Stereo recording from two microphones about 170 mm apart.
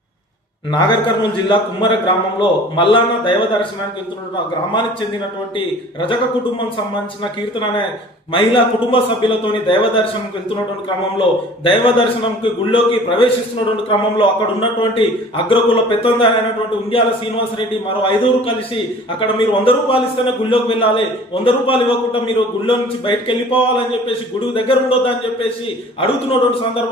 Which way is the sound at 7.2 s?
30° left (ahead or behind).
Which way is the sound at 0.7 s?
25° left (ahead or behind).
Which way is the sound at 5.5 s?
30° left (ahead or behind).